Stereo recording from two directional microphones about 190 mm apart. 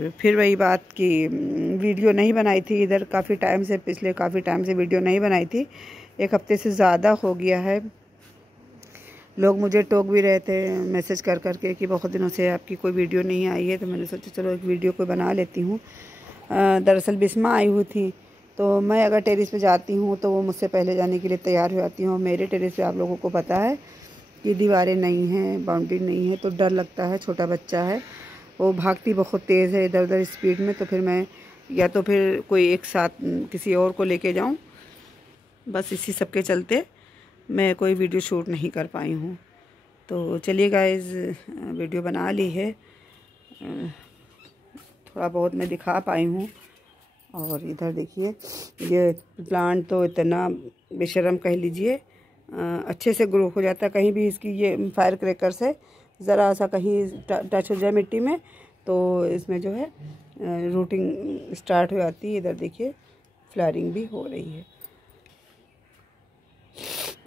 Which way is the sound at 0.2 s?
5° right (ahead or behind).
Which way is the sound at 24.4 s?
25° right (ahead or behind).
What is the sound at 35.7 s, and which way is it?
Speech, 5° left (ahead or behind).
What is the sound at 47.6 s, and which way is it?
Speech, 15° right (ahead or behind).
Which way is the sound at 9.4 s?
15° right (ahead or behind).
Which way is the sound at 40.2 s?
10° left (ahead or behind).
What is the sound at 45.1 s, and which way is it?
Speech, 5° right (ahead or behind).